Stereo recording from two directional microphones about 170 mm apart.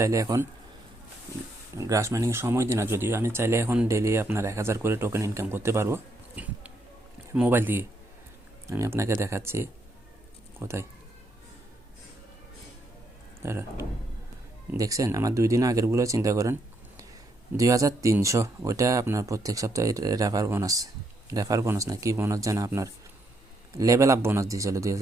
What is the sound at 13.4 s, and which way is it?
Speech, 15° right (ahead or behind).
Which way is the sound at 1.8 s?
20° right (ahead or behind).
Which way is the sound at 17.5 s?
20° right (ahead or behind).